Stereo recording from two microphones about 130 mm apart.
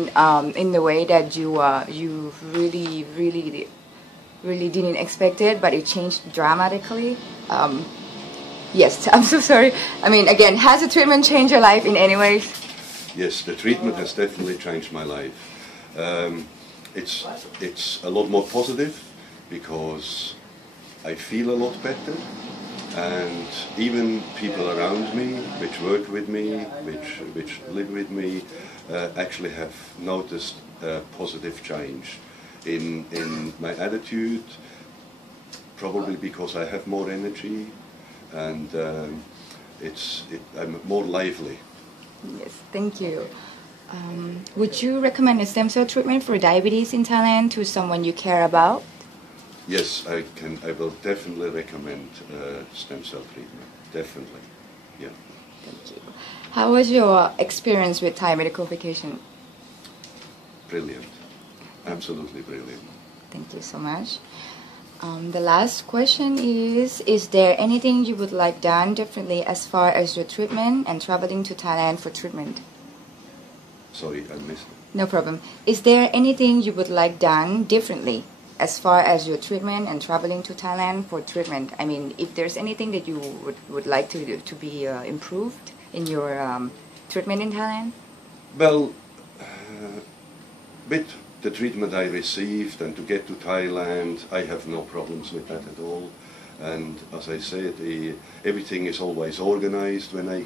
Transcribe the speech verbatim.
um, in the way that you uh, you really really really didn't expect it, but it changed dramatically. Um, yes, I'm so sorry. I mean, again, has the treatment changed your life in any ways? Yes, the treatment has definitely changed my life. Um, it's it's a lot more positive because I feel a lot better, and even people around me, which work with me, which which live with me, uh, actually have noticed a positive change in in my attitude. Probably because I have more energy, and um, it's it, I'm more lively. Yes, thank you. Um, would you recommend a stem cell treatment for diabetes in Thailand to someone you care about? Yes, I can. I will definitely recommend uh, stem cell treatment. Definitely, yeah. Thank you. How was your experience with Thai medical vacation? Brilliant, absolutely brilliant. Thank you so much. Um, the last question is: is there anything you would like done differently as far as your treatment and traveling to Thailand for treatment? Sorry, I missed it. No problem. Is there anything you would like done differently as far as your treatment and traveling to Thailand for treatment? I mean, if there's anything that you would, would like to do, to be uh, improved in your um, treatment in Thailand? Well, uh, with the treatment I received and to get to Thailand, I have no problems with that at all. And as I said, the, everything is always organized when I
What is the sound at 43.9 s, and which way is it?
A woman's voice, 55° right (ahead or behind).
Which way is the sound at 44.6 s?
65° right (ahead or behind).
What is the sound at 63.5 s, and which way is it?
Speech, 25° right (ahead or behind).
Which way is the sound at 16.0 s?
5° right (ahead or behind).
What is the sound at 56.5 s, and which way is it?
A woman's voice, 45° right (ahead or behind).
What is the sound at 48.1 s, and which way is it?
A woman's voice, 25° right (ahead or behind).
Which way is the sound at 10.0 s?
30° right (ahead or behind).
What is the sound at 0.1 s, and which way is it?
A woman's voice, 5° right (ahead or behind).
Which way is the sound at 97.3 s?
Centre (ahead or behind).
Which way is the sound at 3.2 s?
10° right (ahead or behind).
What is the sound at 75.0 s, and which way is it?
A woman's voice, 35° right (ahead or behind).